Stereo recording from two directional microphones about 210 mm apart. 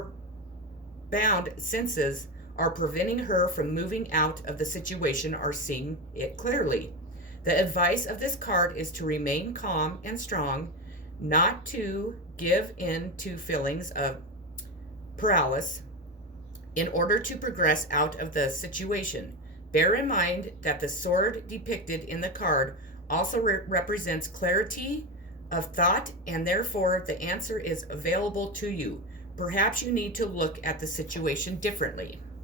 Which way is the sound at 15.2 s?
40° left (ahead or behind).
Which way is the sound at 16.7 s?
40° left (ahead or behind).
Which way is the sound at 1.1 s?
40° left (ahead or behind).